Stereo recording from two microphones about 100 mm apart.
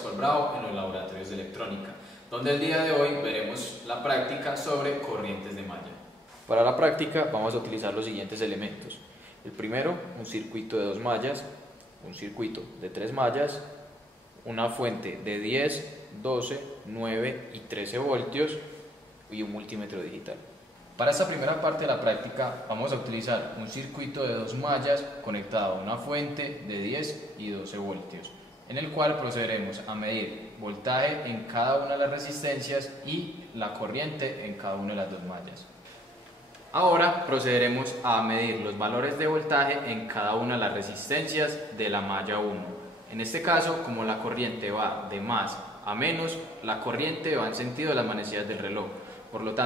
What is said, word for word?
Bravo en los laboratorios de electrónica, donde el día de hoy veremos la práctica sobre corrientes de malla. Para la práctica vamos a utilizar los siguientes elementos. El primero, un circuito de dos mallas, un circuito de tres mallas, una fuente de diez, doce, nueve y trece voltios y un multímetro digital. Para esta primera parte de la práctica vamos a utilizar un circuito de dos mallas conectado a una fuente de diez y doce voltios, en el cual procederemos a medir voltaje en cada una de las resistencias y la corriente en cada una de las dos mallas. Ahora procederemos a medir los valores de voltaje en cada una de las resistencias de la malla uno. En este caso, como la corriente va de más a menos, la corriente va en sentido de las manecillas del reloj. Por lo tanto,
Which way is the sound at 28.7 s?
40° right (ahead or behind).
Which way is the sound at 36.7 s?
20° right (ahead or behind).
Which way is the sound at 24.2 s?
40° right (ahead or behind).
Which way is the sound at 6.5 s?
20° right (ahead or behind).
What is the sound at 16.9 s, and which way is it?
Speech, 15° right (ahead or behind).